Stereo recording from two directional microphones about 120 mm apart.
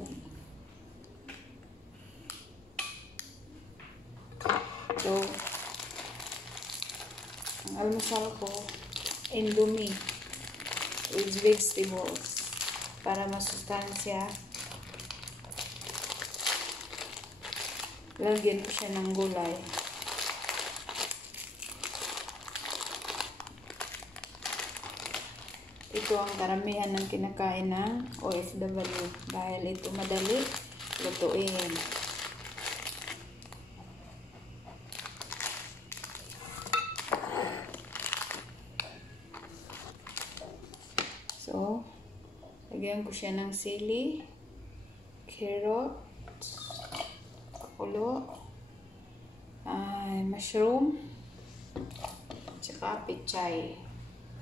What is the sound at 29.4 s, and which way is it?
Speech, 20° right (ahead or behind).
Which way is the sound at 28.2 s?
15° left (ahead or behind).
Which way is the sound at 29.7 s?
5° right (ahead or behind).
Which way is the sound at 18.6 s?
5° right (ahead or behind).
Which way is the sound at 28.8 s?
Centre (ahead or behind).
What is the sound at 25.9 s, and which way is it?
Speech, 5° left (ahead or behind).